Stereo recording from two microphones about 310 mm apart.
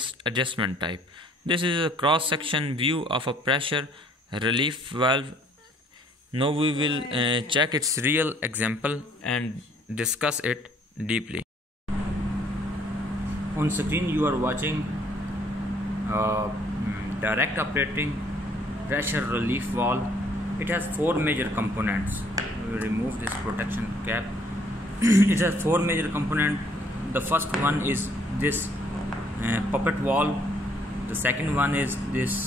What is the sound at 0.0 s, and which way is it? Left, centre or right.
Speech, centre.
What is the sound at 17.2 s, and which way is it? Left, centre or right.
A man's voice, centre.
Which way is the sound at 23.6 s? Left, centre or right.
Centre.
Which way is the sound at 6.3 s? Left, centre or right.
Centre.